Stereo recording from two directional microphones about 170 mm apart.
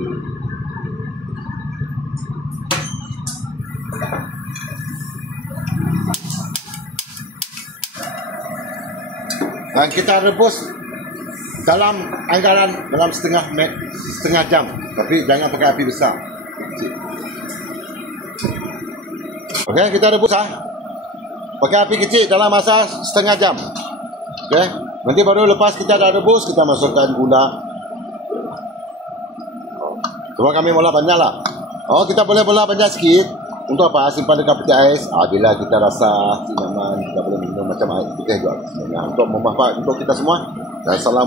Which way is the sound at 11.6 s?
55° right (ahead or behind).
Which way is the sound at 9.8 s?
55° right (ahead or behind).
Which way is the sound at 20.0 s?
40° right (ahead or behind).